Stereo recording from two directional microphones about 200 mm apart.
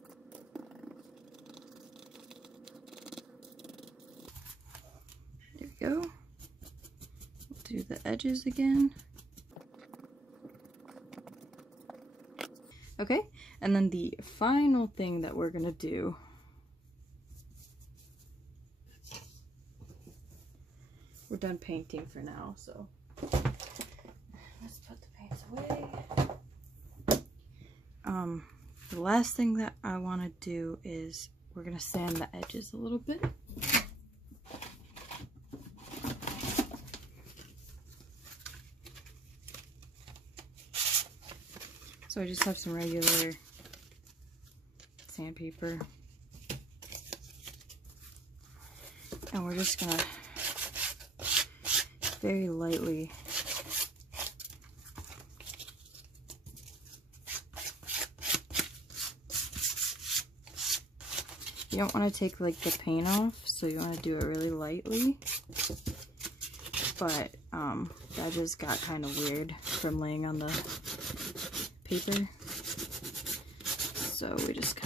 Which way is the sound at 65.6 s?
5° right (ahead or behind).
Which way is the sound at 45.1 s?
20° left (ahead or behind).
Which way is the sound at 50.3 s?
5° right (ahead or behind).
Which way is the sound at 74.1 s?
30° left (ahead or behind).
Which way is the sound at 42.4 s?
15° left (ahead or behind).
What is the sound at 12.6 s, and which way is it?
Zipper, 20° left (ahead or behind).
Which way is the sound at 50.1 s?
5° left (ahead or behind).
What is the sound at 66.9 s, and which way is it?
Speech, 10° left (ahead or behind).